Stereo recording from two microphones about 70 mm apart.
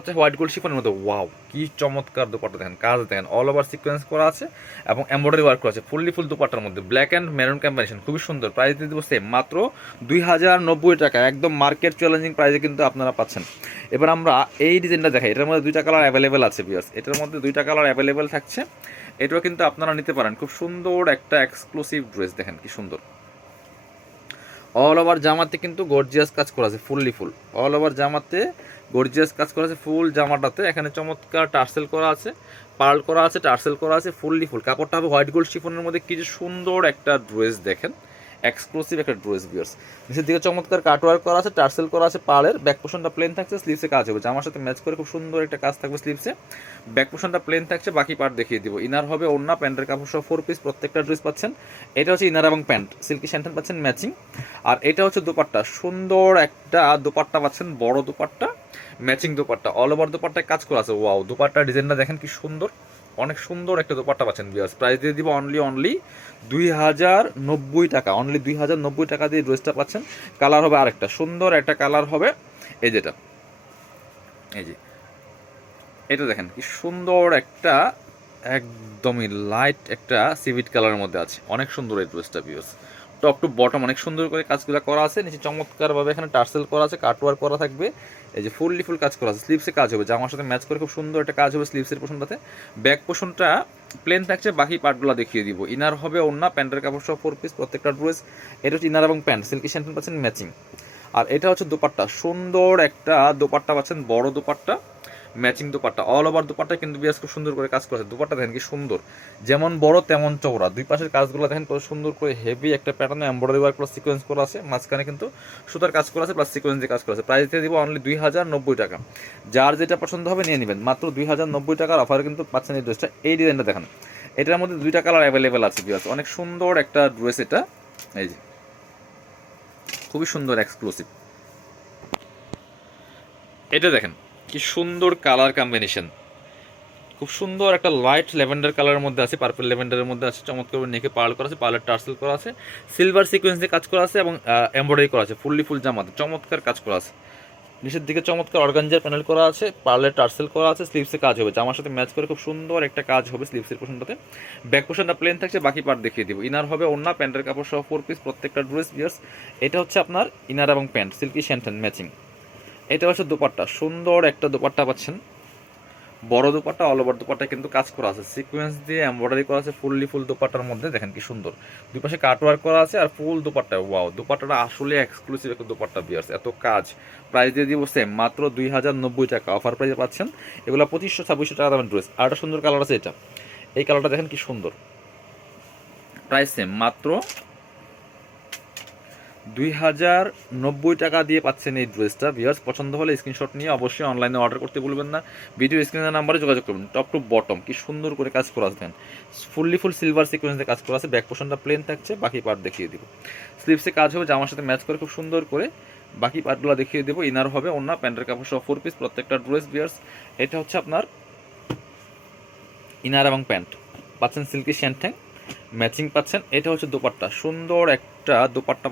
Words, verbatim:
White gold শিফনের মধ্যে wow কি চমৎকার দুপাট্টা দেখেন, কাজ দেখেন, অল ওভার সিকোয়েন্স করা আছে এবং এমব্রয়ডারি ওয়ার্ক করা আছে ফুললি ফুল দুপাট্টার মধ্যে, ব্ল্যাক অ্যান্ড মেরুন কম্বিনেশন, খুবই সুন্দর। প্রাইস দিতে বসে মাত্র দুই হাজার নব্বই টাকা, একদম মার্কেট চ্যালেঞ্জিং প্রাইসে কিন্তু আপনারা পাচ্ছেন। এবার আমরা এই ডিজাইনটা দেখাই, এটার মধ্যে দুইটা কালার অ্যাভেলেবেল আছে ভিউয়ার্স, এটার মধ্যে দুইটা কালার অ্যাভেলেবেল থাকছে, এটাও কিন্তু আপনারা নিতে পারেন। খুব সুন্দর একটা এক্সক্লুসিভ ড্রেস দেখেন কি সুন্দর, অল ওভার জামাতে কিন্তু গর্জিয়াস কাজ করা আছে ফুললি ফুল, অল ওভার জামাতে গর্জিয়াস কাজ করা আছে ফুল জামাটাতে, এখানে চমৎকার টার্সেল করা আছে, পার্ল করা আছে, টার্সেল করা আছে ফুললি ফুল। কাপড়টা হবে হোয়াইট গোল্ড শিফনের মধ্যে, কি যে সুন্দর একটা ড্রেস দেখেন, এক্সক্লুসিভ একটা ড্রেস ভিউয়ার্স। নিচের দিকে চমৎকার কাটওয়ার্ক করা আছে, টার্সেল করা আছে পার্লের, ব্যাক পোর্শনটা প্লেন থাকছে, স্লিভসে কাজ হবে, জামার সাথে ম্যাচ করে খুব সুন্দর একটা কাজ থাকবে স্লিভসে, ব্যাক পোর্শনটা প্লেন থাকছে, বাকি পার্ট দেখিয়ে দিব। ইনার হবে ওড়না, প্যান্টের কাপড় সহ ফোর পিস প্রত্যেকটা ড্রেস পাচ্ছেন। এটা হচ্ছে ইনার এবং প্যান্ট, সিল্কি স্যান্টেন পাচ্ছেন ম্যাচিং। আর এটা হচ্ছে দোপাট্টা, সুন্দর একটা দোপাট্টা পাচ্ছেন, বড় dupatta, matching dupatta, all over দোপাট্টায় কাজ করা আছে। ওয়াও, দোপাট্টার ডিজাইনটা দেখেন কি সুন্দর, অনেক সুন্দর একটা দোপাট্টা পাচ্ছেন ভিউয়ার্স। প্রাইস দিয়ে দিব অনলি অনলি দুই হাজার নব্বই টাকা, অনলি দুই হাজার নব্বই টাকা দিয়ে ড্রেসটা পাচ্ছেন। কালার হবে আরেকটা সুন্দর একটা কালার হবে, এই যেটা, এই যে এটা দেখেন কি সুন্দর একটা একদমই লাইট একটা সিভিট কালারের মধ্যে আছে, অনেক সুন্দর এই ড্রেসটা ভিউয়ার্স। টপ টু বটম অনেক সুন্দর করে কাজগুলো করা আছে, নিচে চমৎকারভাবে এখানে টার্সেল করা আছে, কাটওয়ার্ক করা থাকবে, এই যে ফুললি ফুল কাজ করা আছে, স্লিভসে কাজ হবে, জামার সাথে ম্যাচ করে খুব সুন্দর একটা কাজ হবে স্লিভসের পোর্শনটাতে। ব্যাক পোর্শনটা প্লেন থাকছে, বাকি পার্টগুলো দেখিয়ে দিব। ইনার হবে ওড়না, প্যান্টের কাপড় সহ ফোর পিস প্রত্যেকটা ড্রেস, এটা হচ্ছে ইনার এবং প্যান্ট, সিল্কি স্যান্টেন পাচ্ছেন ম্যাচিং। আর এটা হচ্ছে দোপাট্টা, সুন্দর একটা দোপাট্টা পাচ্ছেন, বড় dupatta, matching dupatta, all over dupatta কিন্তু বিয়াস খুব সুন্দর করে কাজ করেছে। দোপাট্টা দেখেন কি সুন্দর, যেমন বড় তেমন চওড়া, দুই পাশের কাজগুলো দেখেন কত সুন্দর করে হেভি একটা pattern embroidery work plus sequence করা আছে, মাঝখানে কিন্তু সুতার কাজ করা আছে প্লাস সিকোয়েন্স দিয়ে কাজ করা আছে। প্রাইস দিয়ে দিব অনলি দুই হাজার নব্বই টাকা, যার যেটা পছন্দ হবে নিয়ে নেবেন, মাত্র দুই হাজার নব্বই টাকার অফারে কিন্তু পাচ্ছেন এই ড্রেসটা। এই ডিজাইনটা দেখেন, এটার মধ্যে দুইটা কালার অ্যাভেলেবেল আছে বিয়াস, অনেক সুন্দর একটা ড্রেস এটা, এই যে খুবই সুন্দর এক্সক্লুসিভ। এটা দেখেন কি সুন্দর কালার কম্বিনেশন, খুব সুন্দর একটা লাইট ল্যাভেন্ডার কালারের মধ্যে আছে, পার্পল ল্যাভেন্ডারের মধ্যে আছে, চমৎকার নেকে পার্ল করা আছে, পার্লের টার্সেল করা আছে, সিলভার সিকোয়েন্স দিয়ে কাজ করা আছে এবং এমব্রয়ডারি করা আছে, ফুললি ফুল জামাতে চমৎকার কাজ করা আছে। নিচের দিকে চমৎকার অর্গানজার প্যানেল করা আছে, পার্লের টার্সেল করা আছে, স্লিভসে কাজ হবে, জামার সাথে ম্যাচ করে খুব সুন্দর একটা কাজ হবে স্লিভসের পোর্শনটাতে। ব্যাক পোর্শনটা প্লেন থাকছে, বাকি পার্ট দেখিয়ে দিব। ইনার হবে ওড়না, প্যান্টের কাপড় সহ ফোর পিস প্রত্যেকটা ড্রেস ভিউয়ার্স। এটা হচ্ছে আপনার ইনার এবং প্যান্ট, সিল্কি স্যান্টেন ম্যাচিং। এটা হচ্ছে দোপাট্টা, সুন্দর একটা দোপাট্টা পাচ্ছেন, বড় দোপাট্টা, অল ওভার দোপাট্টা কিন্তু কাজ করা আছে, সিকোয়েন্স দিয়ে এমব্রয়ডারি করা আছে ফুললি ফুল দোপাট্টার মধ্যে, দেখেন কি সুন্দর, দুই পাশে কাটওয়ার্ক করা আছে আর ফুল দোপাট্টা। ওয়াও, দোপাট্টাটা আসলে এক্সক্লুসিভ একটা দোপাট্টা ভিউয়ার্স, এত কাজ। প্রাইস দিয়ে দিব সেম মাত্র দুই হাজার নব্বই টাকা, অফার প্রাইসে পাচ্ছেন এগুলো পঁচিশশো ছাব্বিশশো টাকা দামের ড্রেস। আর একটা সুন্দর কালার আছে, এটা এই কালারটা দেখেন কি সুন্দর, প্রাইস সেম মাত্র দুই হাজার নব্বই টাকা দিয়ে পাচ্ছেন এই ড্রেসটা ভিউয়ার্স। পছন্দ হলে স্ক্রিনশট নিয়ে অবশ্যই অনলাইনে অর্ডার করতে ভুলবেন না, ভিডিও স্ক্রিনের নাম্বারে যোগাযোগ করবেন। টপ টু বটম কি সুন্দর করে কাজ করা আছে, ফুললি ফুল সিলভার সিকোয়েন্স দিয়ে কাজ করা আছে, ব্যাক পোর্শনটা প্লেন থাকছে, বাকি পার্ট দেখিয়ে দিব। স্লিভসে কাজ হবে, জামার সাথে ম্যাচ করে খুব সুন্দর করে বাকি পার্টগুলো দেখিয়ে দেবো। ইনার হবে ওড়না, প্যান্টের কাপড় সহ ফোর পিস প্রত্যেকটা ড্রেস ভিউয়ার্স। এটা হচ্ছে আপনার ইনার এবং প্যান্ট পাচ্ছেন সিল্কি স্যান্টেন ম্যাচিং পাচ্ছেন। এটা হচ্ছে দোপাট্টা, সুন্দর একটা দোপাট্টা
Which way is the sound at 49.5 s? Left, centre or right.
Left.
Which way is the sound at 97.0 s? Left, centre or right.
Left.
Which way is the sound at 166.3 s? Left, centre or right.
Left.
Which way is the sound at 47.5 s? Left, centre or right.
Left.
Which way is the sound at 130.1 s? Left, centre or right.
Left.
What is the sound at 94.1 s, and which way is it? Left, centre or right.
Speech, centre.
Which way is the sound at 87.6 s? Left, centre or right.
Left.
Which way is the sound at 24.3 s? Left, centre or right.
Left.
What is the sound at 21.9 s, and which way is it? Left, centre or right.
Speech, left.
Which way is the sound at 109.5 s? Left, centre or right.
Left.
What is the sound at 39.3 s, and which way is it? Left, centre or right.
Speech, left.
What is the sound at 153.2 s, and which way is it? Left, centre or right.
A man's voice, left.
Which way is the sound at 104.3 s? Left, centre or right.
Centre.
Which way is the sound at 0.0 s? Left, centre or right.
Left.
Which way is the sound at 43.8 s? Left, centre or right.
Left.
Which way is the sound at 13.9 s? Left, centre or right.
Left.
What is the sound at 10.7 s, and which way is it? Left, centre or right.
Speech, left.